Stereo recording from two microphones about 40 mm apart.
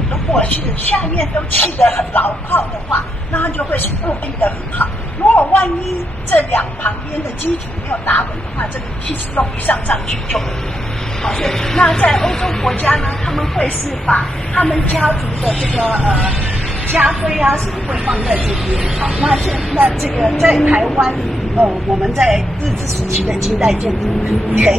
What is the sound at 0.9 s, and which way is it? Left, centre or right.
Speech, left.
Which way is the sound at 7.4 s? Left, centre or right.
Left.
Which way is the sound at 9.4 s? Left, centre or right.
Left.